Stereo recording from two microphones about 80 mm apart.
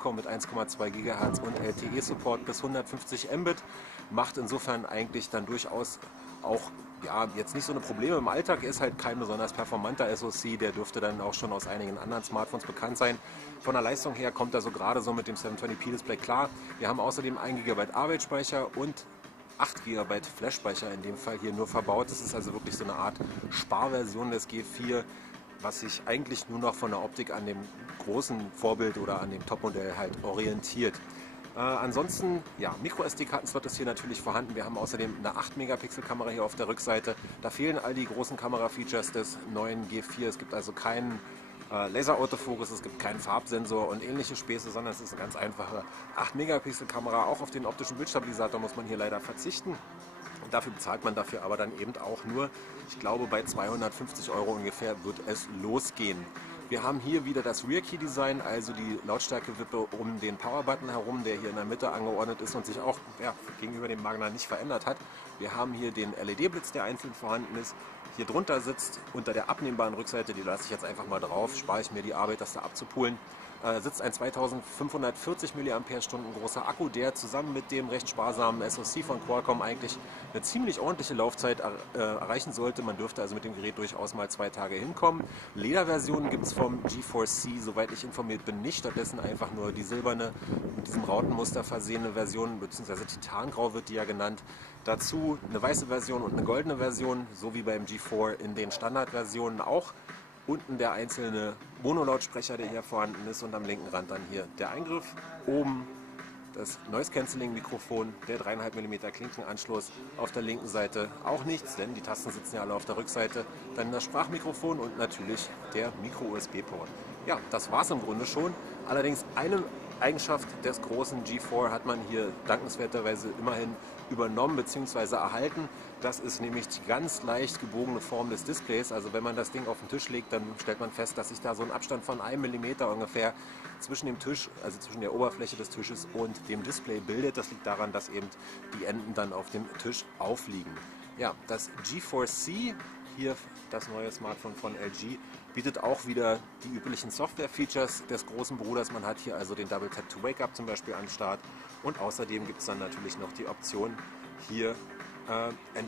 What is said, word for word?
mit eins Komma zwei Gigahertz und L T E-Support bis hundertfünfzig Mbit, macht insofern eigentlich dann durchaus auch ja, jetzt nicht so eine Probleme im Alltag, ist halt kein besonders performanter S O C, der dürfte dann auch schon aus einigen anderen Smartphones bekannt sein. Von der Leistung her kommt er so gerade so mit dem seven twenty p Display klar. Wir haben außerdem ein Gigabyte Arbeitsspeicher und acht Gigabyte Flash-Speicher in dem Fall hier nur verbaut. Das ist also wirklich so eine Art Sparversion des G vier, was sich eigentlich nur noch von der Optik an dem großen Vorbild oder an dem Topmodell halt orientiert. Äh, ansonsten, ja, Micro S D-Kartenslot ist hier natürlich vorhanden. Wir haben außerdem eine acht Megapixel Kamera hier auf der Rückseite. Da fehlen all die großen Kamera-Features des neuen G vier. Es gibt also keinen äh, Laser-Autofokus, es gibt keinen Farbsensor und ähnliche Späße, sondern es ist eine ganz einfache acht Megapixel Kamera. Auch auf den optischen Bildstabilisator muss man hier leider verzichten. Und dafür bezahlt man dafür aber dann eben auch nur, ich glaube bei zweihundertfünfzig Euro ungefähr wird es losgehen. Wir haben hier wieder das Rear Key Design, also die Lautstärkewippe um den Power-Button herum, der hier in der Mitte angeordnet ist und sich auch ja, gegenüber dem Magna nicht verändert hat. Wir haben hier den L E D-Blitz, der einzeln vorhanden ist. Hier drunter sitzt unter der abnehmbaren Rückseite, die lasse ich jetzt einfach mal drauf, spare ich mir die Arbeit, das da abzupulen, äh, sitzt ein zweitausendfünfhundertvierzig Milliampere-Stunden großer Akku, der zusammen mit dem recht sparsamen S O C von Qualcomm eigentlich eine ziemlich ordentliche Laufzeit er, äh, erreichen sollte. Man dürfte also mit dem Gerät durchaus mal zwei Tage hinkommen. Lederversionen gibt es vom GeForce C, soweit ich informiert bin, nicht. Stattdessen einfach nur die silberne, mit diesem Rautenmuster versehene Version, beziehungsweise Titangrau wird die ja genannt. Dazu eine weiße Version und eine goldene Version, so wie beim G vier in den Standardversionen auch. Unten der einzelne Mono-Lautsprecher, der hier vorhanden ist, und am linken Rand dann hier der Eingriff. Oben das Noise-Canceling-Mikrofon, der drei Komma fünf Millimeter Klinkenanschluss. Auf der linken Seite auch nichts, denn die Tasten sitzen ja alle auf der Rückseite. Dann das Sprachmikrofon und natürlich der Micro-U S B-Port. Ja, das war es im Grunde schon. Allerdings eine Eigenschaft des großen G vier hat man hier dankenswerterweise immerhin übernommen bzw. erhalten. Das ist nämlich die ganz leicht gebogene Form des Displays. Also wenn man das Ding auf den Tisch legt, dann stellt man fest, dass sich da so ein Abstand von einem Millimeter ungefähr zwischen dem Tisch, also zwischen der Oberfläche des Tisches und dem Display bildet. Das liegt daran, dass eben die Enden dann auf dem Tisch aufliegen. Ja, das G vier C, hier das neue Smartphone von L G, bietet auch wieder die üblichen Software-Features des großen Bruders. Man hat hier also den Double Tap to Wake Up zum Beispiel am Start und außerdem gibt es dann natürlich noch die Option, hier äh,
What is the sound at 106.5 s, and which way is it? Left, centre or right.
Speech, left.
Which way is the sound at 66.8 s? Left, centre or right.
Left.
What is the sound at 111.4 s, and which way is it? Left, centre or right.
Speech, left.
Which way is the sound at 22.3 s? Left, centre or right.
Left.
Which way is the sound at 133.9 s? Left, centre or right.
Left.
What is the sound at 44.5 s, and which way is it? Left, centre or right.
Speech, left.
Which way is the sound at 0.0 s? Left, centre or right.
Left.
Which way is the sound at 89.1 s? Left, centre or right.
Left.